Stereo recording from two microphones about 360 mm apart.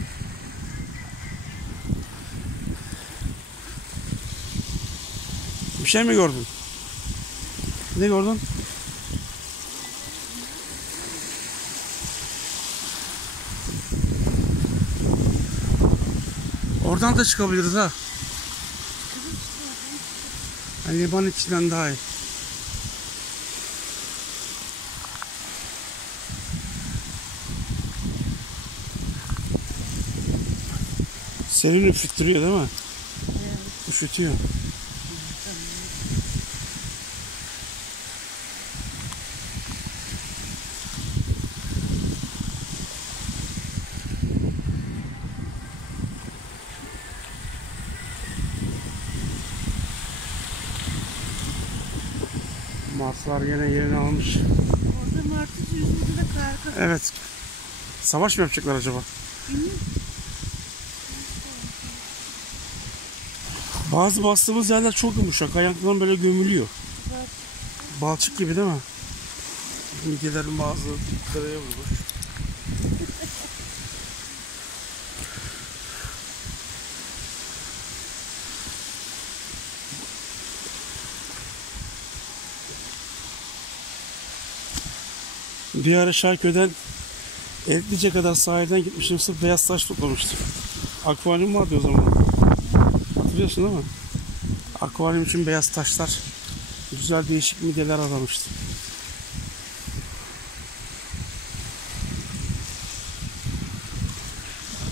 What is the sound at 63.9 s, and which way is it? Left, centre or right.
Speech, centre.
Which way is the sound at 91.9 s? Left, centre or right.
Right.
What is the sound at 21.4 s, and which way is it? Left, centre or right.
Speech, centre.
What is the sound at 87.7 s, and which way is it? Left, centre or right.
Speech, centre.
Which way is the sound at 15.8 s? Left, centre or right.
Right.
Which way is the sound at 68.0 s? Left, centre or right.
Centre.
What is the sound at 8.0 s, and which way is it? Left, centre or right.
Speech, centre.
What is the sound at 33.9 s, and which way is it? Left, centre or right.
Speech, centre.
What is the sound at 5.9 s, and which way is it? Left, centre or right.
Speech, centre.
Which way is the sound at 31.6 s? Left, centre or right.
Centre.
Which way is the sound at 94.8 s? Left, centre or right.
Centre.